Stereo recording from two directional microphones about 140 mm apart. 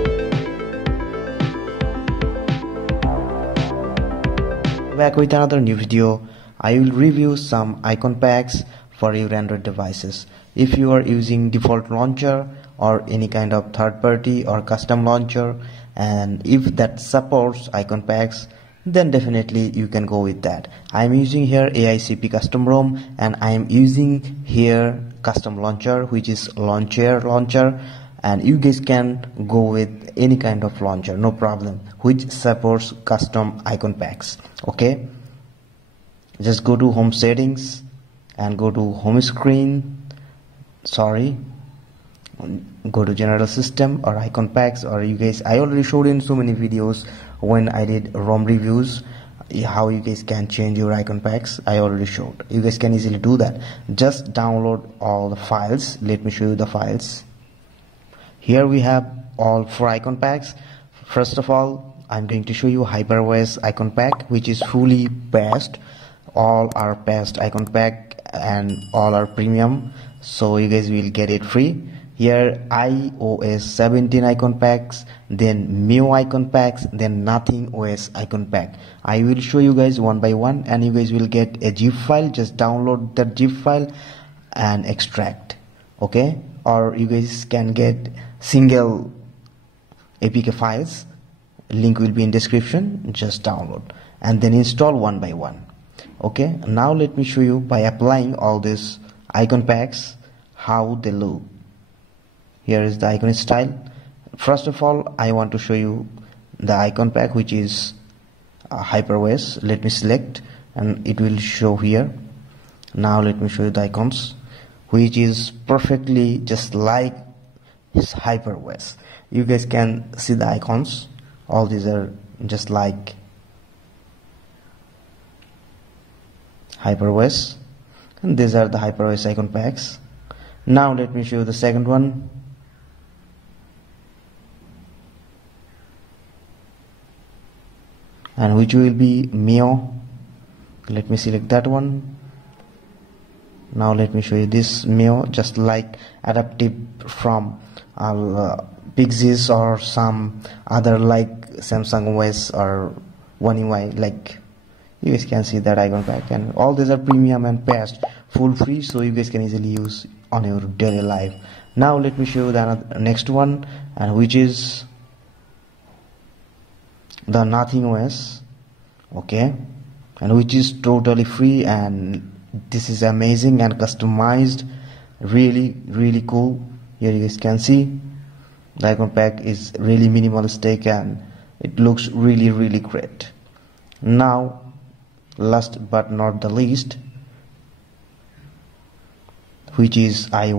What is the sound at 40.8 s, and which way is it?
Speech, 35° right (ahead or behind).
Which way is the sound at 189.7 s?
35° right (ahead or behind).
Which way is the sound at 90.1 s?
35° right (ahead or behind).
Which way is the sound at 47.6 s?
20° right (ahead or behind).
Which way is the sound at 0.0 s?
Centre (ahead or behind).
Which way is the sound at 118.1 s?
35° right (ahead or behind).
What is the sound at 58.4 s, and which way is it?
Speech, 40° right (ahead or behind).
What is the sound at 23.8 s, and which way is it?
Mantra, 15° right (ahead or behind).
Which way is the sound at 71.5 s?
35° right (ahead or behind).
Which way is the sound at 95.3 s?
35° right (ahead or behind).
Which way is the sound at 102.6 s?
40° right (ahead or behind).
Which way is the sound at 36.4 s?
35° right (ahead or behind).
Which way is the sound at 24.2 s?
30° right (ahead or behind).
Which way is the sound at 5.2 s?
35° right (ahead or behind).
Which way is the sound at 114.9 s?
40° right (ahead or behind).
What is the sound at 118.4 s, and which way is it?
Speech, 20° right (ahead or behind).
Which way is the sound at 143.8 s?
35° right (ahead or behind).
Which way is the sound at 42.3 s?
25° right (ahead or behind).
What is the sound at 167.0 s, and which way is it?
A man's voice, 35° right (ahead or behind).